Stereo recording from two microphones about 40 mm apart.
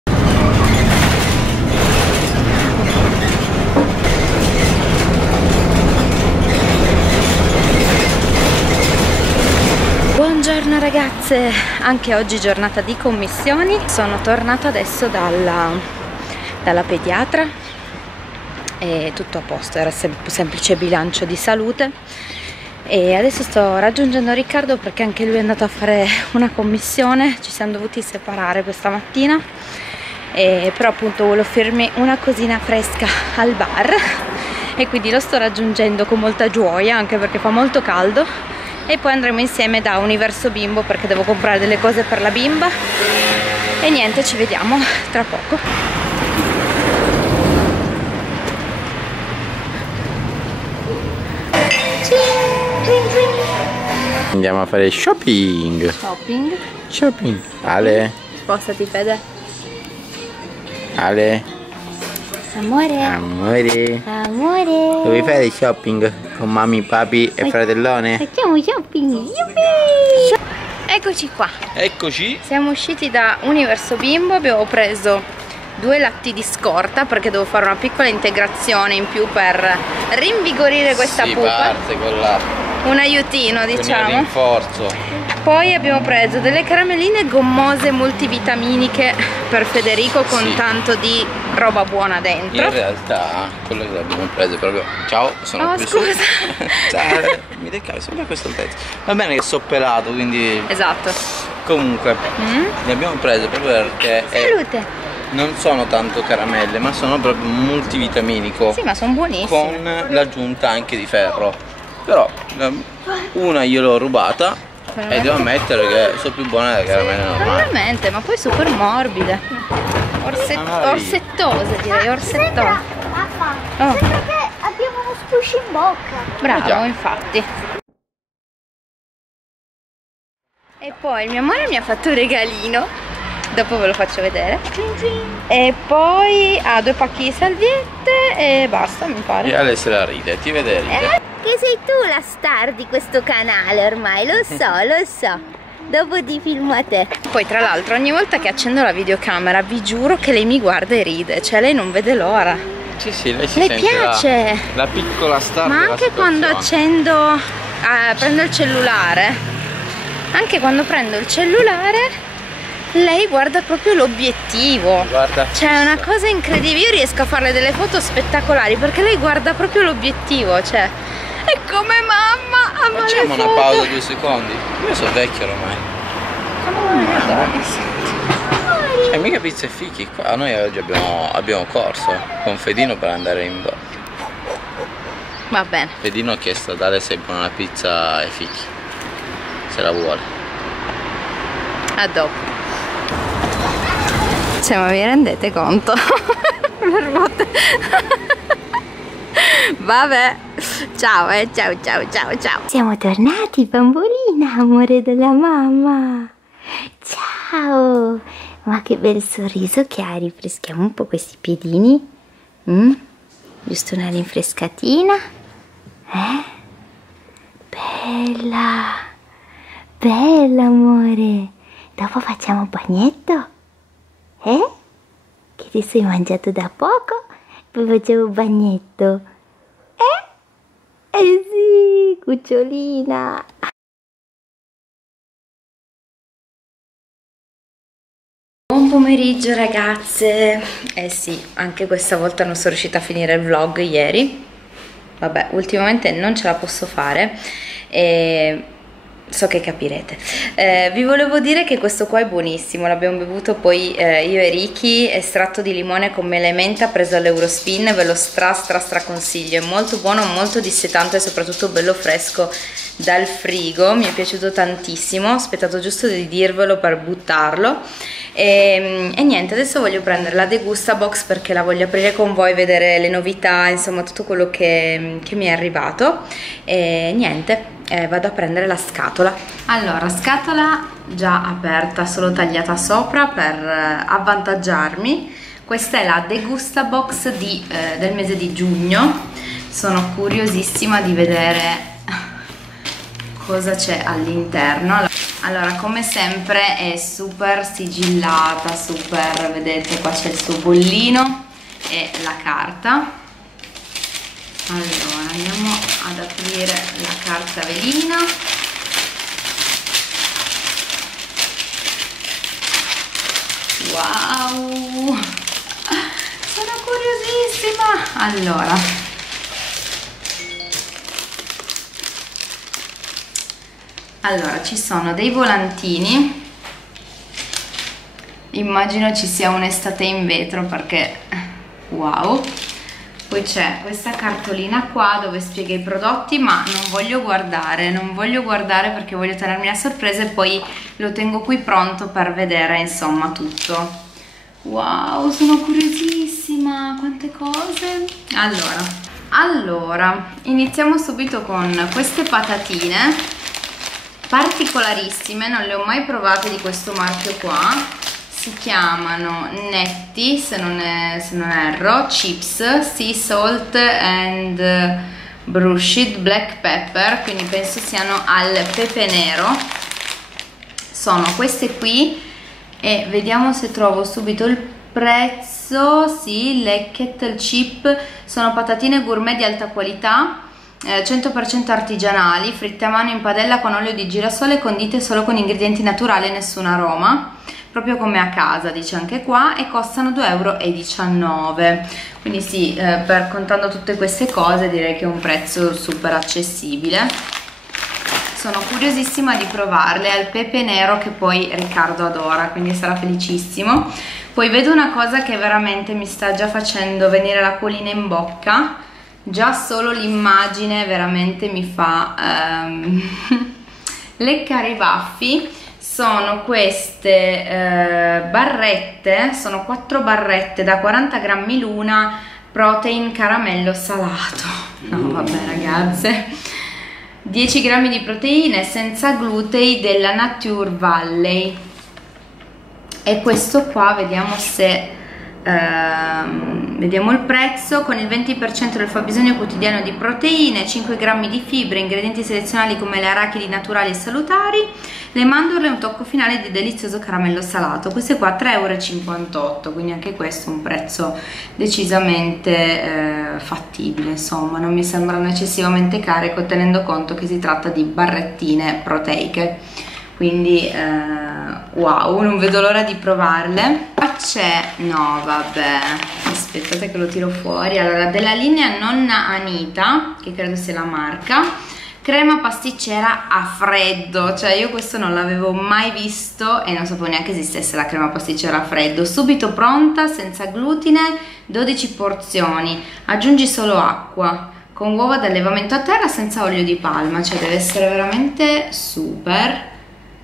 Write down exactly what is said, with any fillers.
Buongiorno ragazze, anche oggi giornata di commissioni. Sono tornata adesso dalla, dalla pediatra e tutto a posto, era sem semplice bilancio di salute e adesso sto raggiungendo Riccardo perché anche lui è andato a fare una commissione, ci siamo dovuti separare questa mattina e però appunto vuole offrirmi una cosina fresca al bar e quindi lo sto raggiungendo con molta gioia anche perché fa molto caldo. E poi andremo insieme da Universo Bimbo perché devo comprare delle cose per la bimba e niente, ci vediamo tra poco. Andiamo a fare shopping. Shopping? Shopping. Ale. Spostati Fede. Ale. Amore. Amore. Amore. Devi fare shopping con mammi, papi e fratellone? Facciamo shopping. Yuppie. Eccoci qua. Eccoci. Siamo usciti da Universo Bimbo, abbiamo preso due latti di scorta perché devo fare una piccola integrazione in più per rinvigorire questa si pupa. Parte con la... un aiutino diciamo. Un rinforzo. Poi abbiamo preso delle caramelline gommose multivitaminiche per Federico con sì. tanto di roba buona dentro. In realtà quello che abbiamo preso è proprio... Ciao, sono oh, più scusa. Ciao, mi decavo sempre a questo pezzo. Va bene che so pelato, quindi... Esatto. Comunque, mm. ne abbiamo preso proprio perché... Salute! È... non sono tanto caramelle, ma sono proprio multivitaminico. Sì, ma sono buonissime. Con l'aggiunta anche di ferro. Però una io l'ho rubata e devo ammettere che sono più buone delle caramelle normali. Veramente, ma poi super morbide. Orset orsettose direi, orsettose. Oh. Sembra che abbiamo uno squish in bocca. Bravo, infatti. E poi il mio amore mi ha fatto un regalino. Dopo ve lo faccio vedere. E poi ha ah, due pacchi di salviette e basta, mi pare. E Ale se la ride, ti vede ride. Eh? Che sei tu la star di questo canale ormai, lo so, lo so. Dopo ti filmo a te. Poi tra l'altro ogni volta che accendo la videocamera vi giuro che lei mi guarda e ride. Cioè lei non vede l'ora. Sì sì, lei si le sente piace la, la piccola star. Ma anche quando accendo eh, prendo il cellulare. Anche quando prendo il cellulare lei guarda proprio l'obiettivo. Cioè è una cosa incredibile. Io riesco a farle delle foto spettacolari perché lei guarda proprio l'obiettivo. Cioè è come mamma. Ama facciamo una foto. Pausa due secondi. Io sono vecchio ormai. E mica pizza e fichi qua. Noi oggi abbiamo, abbiamo corso con Fedino per andare in bo. Va bene. Fedino ha chiesto ad Ale se buona una pizza e fichi, se la vuole. A dopo. Cioè, ma vi rendete conto? Vabbè, ciao eh, ciao ciao ciao ciao. Siamo tornati bambolina, amore della mamma. Ciao. Ma che bel sorriso che hai. Rifreschiamo un po' questi piedini. mm? Giusto una rinfrescatina. Eh? Bella. Bella amore. Dopo facciamo un bagnetto? Eh? Che adesso hai mangiato da poco? Poi facciamo un bagnetto. Eh? Eh sì, cucciolina. Buon pomeriggio ragazze. Eh sì, anche questa volta non sono riuscita a finire il vlog ieri. Vabbè, ultimamente non ce la posso fare. E So che capirete. Eh, vi volevo dire che questo qua è buonissimo, l'abbiamo bevuto poi eh, io e Ricky, estratto di limone con mele e menta preso all'Eurospin, ve lo stra stra stra consiglio, è molto buono, molto dissetante e soprattutto bello fresco dal frigo, mi è piaciuto tantissimo, ho aspettato giusto di dirvelo per buttarlo e, e niente, adesso voglio prendere la Degusta Box perché la voglio aprire con voi, vedere le novità, insomma tutto quello che, che mi è arrivato e niente. Eh, vado a prendere la scatola. Allora, scatola già aperta, solo tagliata sopra per eh, avvantaggiarmi. Questa è la Degusta Box di, eh, del mese di giugno. Sono curiosissima di vedere cosa c'è all'interno. Allora, come sempre è super sigillata, super, vedete qua c'è il suo bollino e la carta. Allora, andiamo ad aprire la carta velina. Wow! Sono curiosissima! Allora, allora ci sono dei volantini. Immagino ci sia un'estate in vetro perché wow! Poi c'è questa cartolina qua dove spiega i prodotti, ma non voglio guardare, non voglio guardare perché voglio tenermi la sorpresa e poi lo tengo qui pronto per vedere insomma tutto. Wow, sono curiosissima, quante cose! Allora, allora iniziamo subito con queste patatine particolarissime, non le ho mai provate di questo marchio qua. Si chiamano Netti, se non, è, se non erro, chips, sea salt and bruised black pepper, quindi penso siano al pepe nero. Sono queste qui e vediamo se trovo subito il prezzo. Sì, le kettle chip sono patatine gourmet di alta qualità, eh, cento per cento artigianali, fritte a mano in padella con olio di girasole, condite solo con ingredienti naturali e nessun aroma, proprio come a casa, dice anche qua, e costano due e diciannove euro. Quindi sì, eh, per contando tutte queste cose direi che è un prezzo super accessibile. Sono curiosissima di provarle, al pepe nero che poi Riccardo adora, quindi sarà felicissimo. Poi vedo una cosa che veramente mi sta già facendo venire l'acquolina in bocca, già solo l'immagine veramente mi fa ehm, leccare i baffi. Sono queste eh, barrette, sono quattro barrette da quaranta grammi l'una, protein caramello salato. No vabbè ragazze, dieci grammi di proteine senza glutei della Nature Valley. E questo qua vediamo se ehm, vediamo il prezzo. Con il venti per cento del fabbisogno quotidiano di proteine, cinque grammi di fibre, ingredienti selezionati come le arachidi naturali e salutari, le mandorle e un tocco finale di delizioso caramello salato. Queste qua tre e cinquantotto euro, quindi anche questo è un prezzo decisamente eh, fattibile, insomma non mi sembrano eccessivamente carico tenendo conto che si tratta di barrettine proteiche, quindi eh, wow, non vedo l'ora di provarle. Qua c'è, no vabbè, aspettate che lo tiro fuori. Allora, della linea Nonna Anita, che credo sia la marca, crema pasticcera a freddo, cioè io questo non l'avevo mai visto e non sapevo neanche esistesse la crema pasticcera a freddo. Subito pronta, senza glutine, dodici porzioni, aggiungi solo acqua, con uova d'allevamento a terra, senza olio di palma, cioè deve essere veramente super.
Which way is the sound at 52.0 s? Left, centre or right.
Centre.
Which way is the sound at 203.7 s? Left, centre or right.
Left.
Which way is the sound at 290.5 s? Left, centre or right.
Centre.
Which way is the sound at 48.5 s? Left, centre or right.
Right.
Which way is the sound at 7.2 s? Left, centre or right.
Centre.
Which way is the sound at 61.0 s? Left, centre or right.
Centre.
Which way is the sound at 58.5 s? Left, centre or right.
Right.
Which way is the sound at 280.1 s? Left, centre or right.
Centre.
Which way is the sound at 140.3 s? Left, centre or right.
Centre.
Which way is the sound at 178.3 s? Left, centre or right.
Right.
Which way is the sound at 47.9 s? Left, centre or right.
Right.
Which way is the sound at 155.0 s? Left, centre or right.
Left.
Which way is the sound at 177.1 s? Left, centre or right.
Centre.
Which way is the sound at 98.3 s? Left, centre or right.
Centre.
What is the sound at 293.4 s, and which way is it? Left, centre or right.
A woman's voice, centre.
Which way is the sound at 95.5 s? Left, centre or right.
Centre.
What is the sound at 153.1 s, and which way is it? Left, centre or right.
Speech, centre.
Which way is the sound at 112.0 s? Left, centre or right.
Centre.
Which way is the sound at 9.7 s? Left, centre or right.
Centre.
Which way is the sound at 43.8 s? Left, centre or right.
Centre.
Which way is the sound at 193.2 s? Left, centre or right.
Centre.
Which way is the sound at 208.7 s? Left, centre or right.
Left.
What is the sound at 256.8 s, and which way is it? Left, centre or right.
A woman's voice, centre.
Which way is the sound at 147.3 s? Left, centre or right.
Centre.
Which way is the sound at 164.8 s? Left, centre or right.
Right.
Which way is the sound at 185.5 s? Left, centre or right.
Centre.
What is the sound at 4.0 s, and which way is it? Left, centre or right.
Train, centre.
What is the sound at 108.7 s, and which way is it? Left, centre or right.
Speech, centre.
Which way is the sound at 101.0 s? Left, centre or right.
Centre.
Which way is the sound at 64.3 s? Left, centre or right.
Right.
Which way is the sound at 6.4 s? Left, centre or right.
Centre.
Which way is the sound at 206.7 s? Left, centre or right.
Left.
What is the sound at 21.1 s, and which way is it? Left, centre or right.
Speech, centre.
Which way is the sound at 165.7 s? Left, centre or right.
Centre.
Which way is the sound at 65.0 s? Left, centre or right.
Centre.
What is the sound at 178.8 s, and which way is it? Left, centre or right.
Speech, centre.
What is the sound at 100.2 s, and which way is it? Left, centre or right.
Speech, centre.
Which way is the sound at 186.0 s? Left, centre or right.
Centre.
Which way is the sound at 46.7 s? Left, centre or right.
Right.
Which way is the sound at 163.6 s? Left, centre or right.
Centre.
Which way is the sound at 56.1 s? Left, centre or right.
Right.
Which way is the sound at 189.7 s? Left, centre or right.
Centre.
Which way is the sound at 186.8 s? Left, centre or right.
Centre.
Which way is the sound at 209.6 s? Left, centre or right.
Left.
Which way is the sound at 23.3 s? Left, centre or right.
Centre.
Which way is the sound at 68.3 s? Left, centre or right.
Right.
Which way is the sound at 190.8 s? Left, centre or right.
Centre.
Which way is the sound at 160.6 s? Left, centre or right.
Right.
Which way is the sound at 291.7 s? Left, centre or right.
Centre.